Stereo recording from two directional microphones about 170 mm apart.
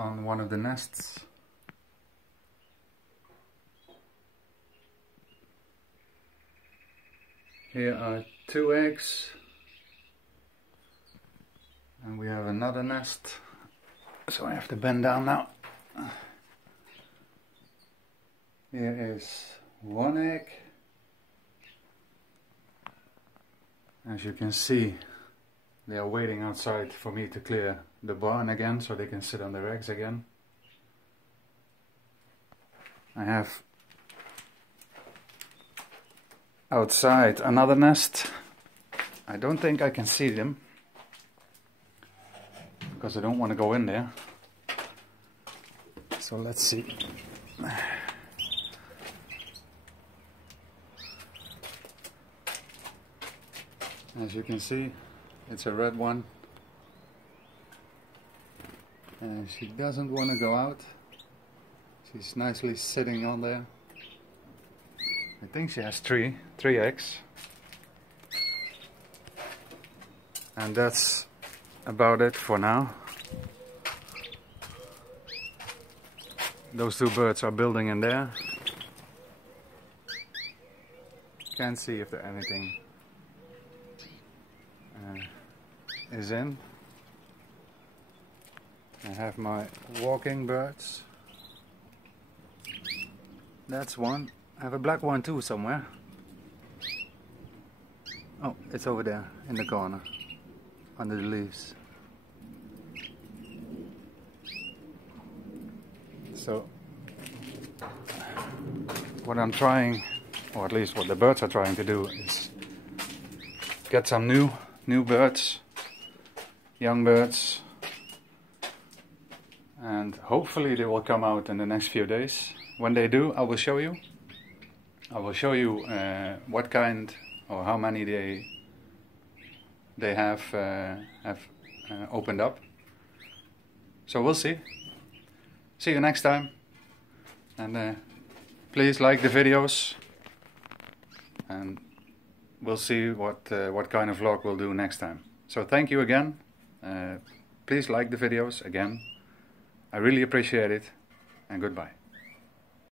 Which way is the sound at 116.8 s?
10° right (ahead or behind).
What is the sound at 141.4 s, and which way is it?
Speech, centre (ahead or behind).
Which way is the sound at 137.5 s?
5° left (ahead or behind).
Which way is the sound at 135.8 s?
Centre (ahead or behind).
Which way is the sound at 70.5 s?
15° right (ahead or behind).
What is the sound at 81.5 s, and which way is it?
Speech, 15° left (ahead or behind).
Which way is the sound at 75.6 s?
55° left (ahead or behind).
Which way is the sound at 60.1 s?
45° left (ahead or behind).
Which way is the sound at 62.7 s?
55° left (ahead or behind).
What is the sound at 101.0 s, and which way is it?
Speech, 20° right (ahead or behind).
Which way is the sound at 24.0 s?
15° left (ahead or behind).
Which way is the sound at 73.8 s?
55° left (ahead or behind).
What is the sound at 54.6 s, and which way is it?
Speech, 45° left (ahead or behind).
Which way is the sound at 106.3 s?
30° right (ahead or behind).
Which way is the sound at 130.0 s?
Centre (ahead or behind).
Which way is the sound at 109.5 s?
5° right (ahead or behind).